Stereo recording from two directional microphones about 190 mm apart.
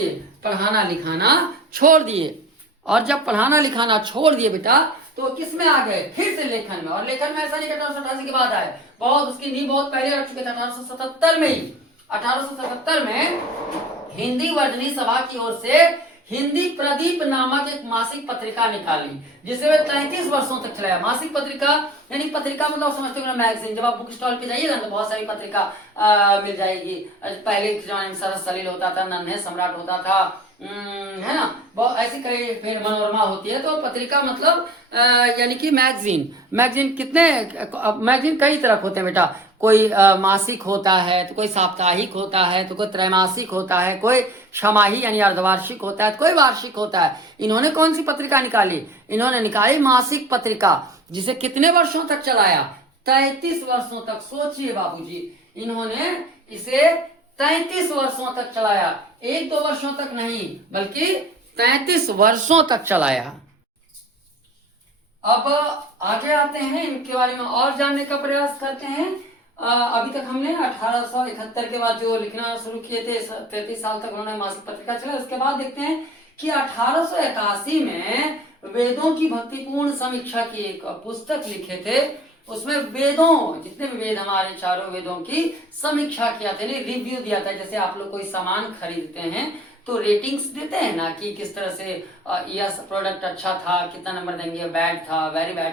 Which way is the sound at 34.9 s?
60° right (ahead or behind).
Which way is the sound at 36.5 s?
10° right (ahead or behind).